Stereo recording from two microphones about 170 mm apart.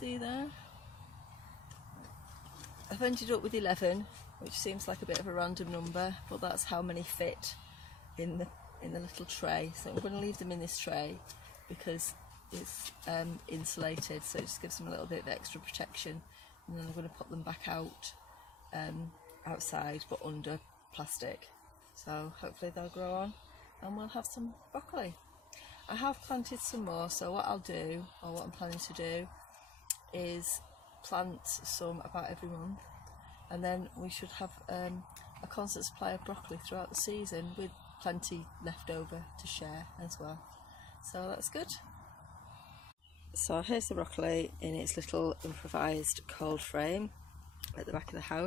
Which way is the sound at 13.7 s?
30° left (ahead or behind).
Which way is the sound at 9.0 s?
30° left (ahead or behind).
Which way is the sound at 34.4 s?
30° left (ahead or behind).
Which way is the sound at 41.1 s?
30° left (ahead or behind).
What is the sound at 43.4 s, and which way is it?
Speech, 5° left (ahead or behind).